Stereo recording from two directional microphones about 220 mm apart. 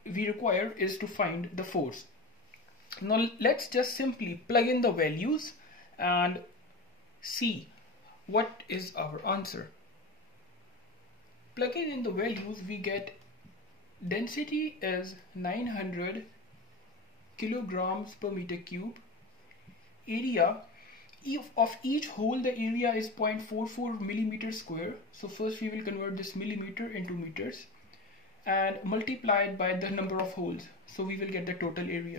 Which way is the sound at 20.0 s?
40° left (ahead or behind).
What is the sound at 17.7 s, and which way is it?
Speech, 40° left (ahead or behind).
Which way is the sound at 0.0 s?
35° left (ahead or behind).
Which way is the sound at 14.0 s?
40° left (ahead or behind).